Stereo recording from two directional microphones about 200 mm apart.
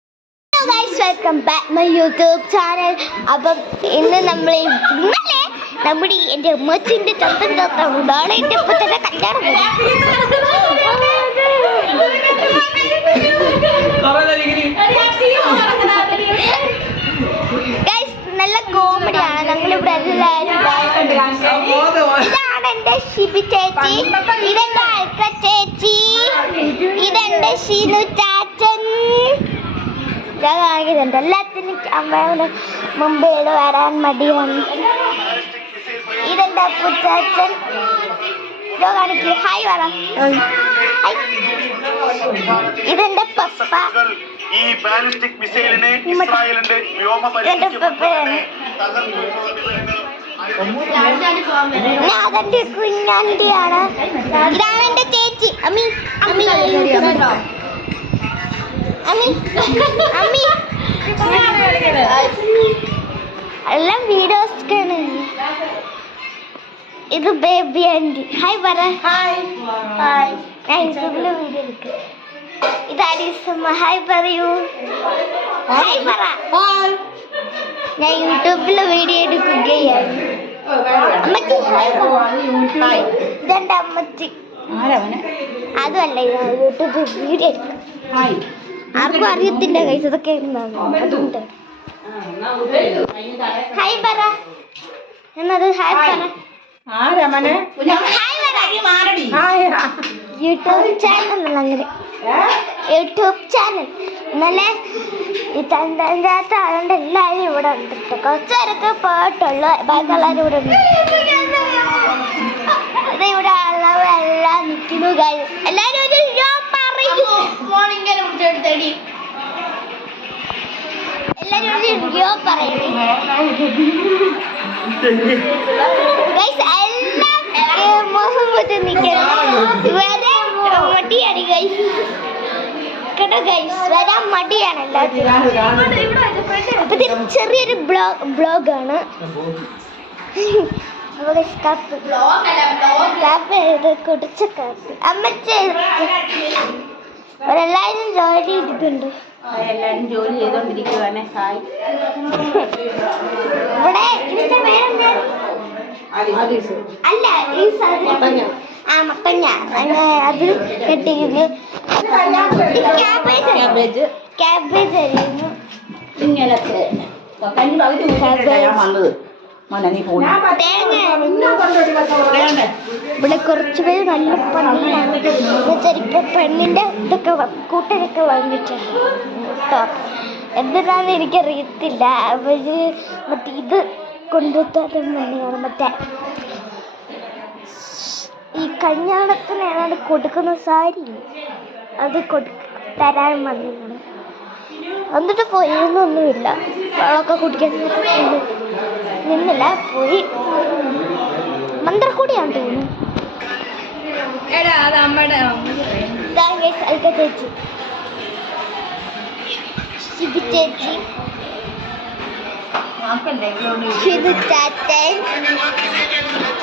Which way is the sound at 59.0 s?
25° right (ahead or behind).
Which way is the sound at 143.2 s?
15° right (ahead or behind).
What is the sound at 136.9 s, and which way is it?
A child's voice, 10° right (ahead or behind).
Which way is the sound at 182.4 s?
15° left (ahead or behind).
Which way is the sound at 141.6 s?
15° right (ahead or behind).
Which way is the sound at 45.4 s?
30° left (ahead or behind).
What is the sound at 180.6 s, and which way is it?
A woman's voice, 5° right (ahead or behind).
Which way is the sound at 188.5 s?
20° right (ahead or behind).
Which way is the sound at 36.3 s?
10° left (ahead or behind).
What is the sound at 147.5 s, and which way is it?
A child's voice, centre (ahead or behind).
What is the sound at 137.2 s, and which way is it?
A child's voice, 10° left (ahead or behind).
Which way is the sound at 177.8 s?
10° left (ahead or behind).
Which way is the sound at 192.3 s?
20° right (ahead or behind).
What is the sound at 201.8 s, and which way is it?
A woman's voice, centre (ahead or behind).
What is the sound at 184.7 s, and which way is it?
Speech, 20° right (ahead or behind).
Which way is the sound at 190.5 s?
10° right (ahead or behind).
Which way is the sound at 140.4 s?
5° right (ahead or behind).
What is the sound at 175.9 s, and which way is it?
A child's voice, 20° right (ahead or behind).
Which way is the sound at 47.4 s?
5° right (ahead or behind).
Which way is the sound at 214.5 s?
40° right (ahead or behind).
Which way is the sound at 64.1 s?
15° right (ahead or behind).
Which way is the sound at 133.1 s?
25° right (ahead or behind).